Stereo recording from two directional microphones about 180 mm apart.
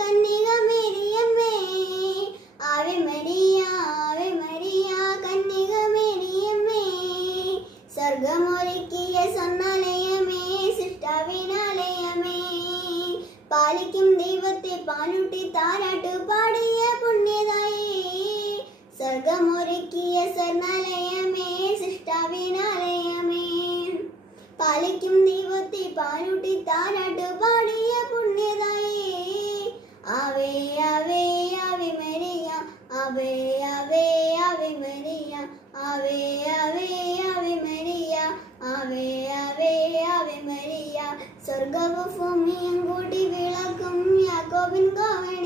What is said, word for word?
कन्या मेरी अम्मे आवे मरिया आवे मरिया कन्या मेरी अम्मे स्वर्गमोरिक्किय सन्नालयमे सृष्टाविनालयमे पालिक्कुम दैवत्ते पालूटी ताराटु पाडिय पुण्यदायी स्वर्गमोरिक्किय सन्नालयमे सृष्टाविनालयमे पालिक्कुम दैवत्ते पालूटी ताराटु पाडिय पुण्यदायी आवे आवे आवे मरिया आवे आवे आवे मरिया आवे आवे आवे मरिया आवे आवे आवे मरिया स्वर्गभूमि अंगूठी विളക്കും യാക്കോബിൻ കോവണി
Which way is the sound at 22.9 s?
20° left (ahead or behind).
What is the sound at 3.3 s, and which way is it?
Child singing, 20° left (ahead or behind).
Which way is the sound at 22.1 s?
20° left (ahead or behind).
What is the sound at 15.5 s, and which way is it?
Child singing, 20° left (ahead or behind).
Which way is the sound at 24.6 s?
20° left (ahead or behind).